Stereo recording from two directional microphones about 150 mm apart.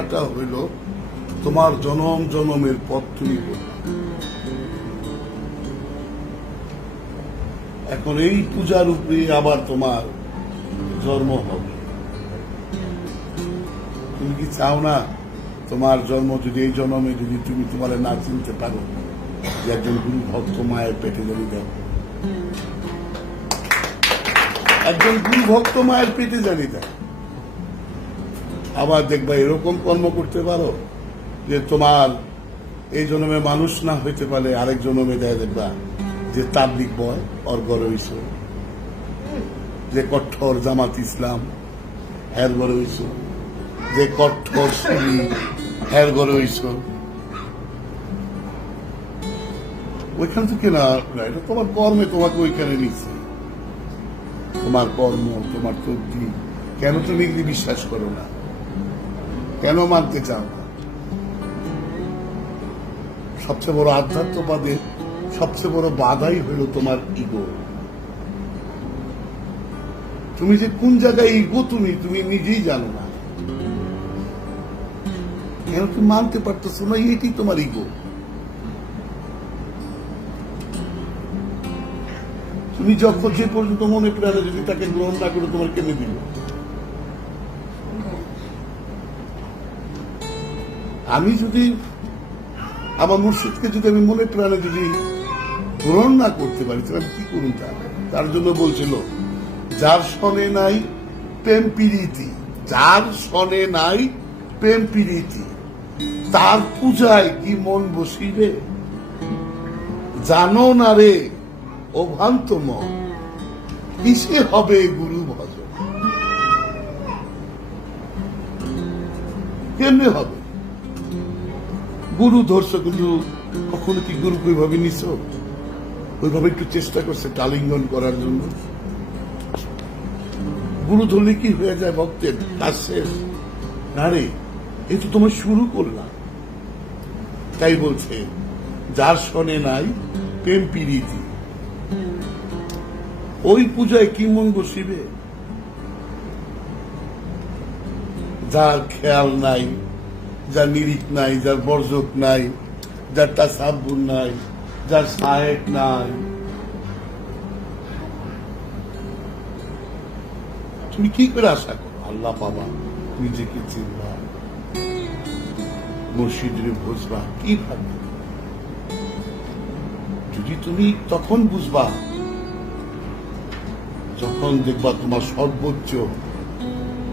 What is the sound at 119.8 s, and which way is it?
A man's voice, 20° left (ahead or behind).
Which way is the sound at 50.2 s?
15° left (ahead or behind).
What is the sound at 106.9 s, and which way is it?
A man's voice, 15° left (ahead or behind).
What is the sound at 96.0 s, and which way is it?
A man's voice, 20° left (ahead or behind).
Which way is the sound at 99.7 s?
20° left (ahead or behind).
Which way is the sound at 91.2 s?
15° left (ahead or behind).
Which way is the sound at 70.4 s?
20° left (ahead or behind).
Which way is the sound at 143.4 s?
10° left (ahead or behind).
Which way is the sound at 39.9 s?
15° left (ahead or behind).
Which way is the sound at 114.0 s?
20° left (ahead or behind).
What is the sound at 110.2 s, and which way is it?
A man's voice, 20° left (ahead or behind).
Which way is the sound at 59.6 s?
20° left (ahead or behind).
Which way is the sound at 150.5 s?
15° left (ahead or behind).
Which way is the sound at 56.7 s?
15° left (ahead or behind).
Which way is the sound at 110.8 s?
15° left (ahead or behind).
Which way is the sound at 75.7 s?
20° left (ahead or behind).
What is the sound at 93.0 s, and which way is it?
A man's voice, 20° left (ahead or behind).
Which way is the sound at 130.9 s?
10° left (ahead or behind).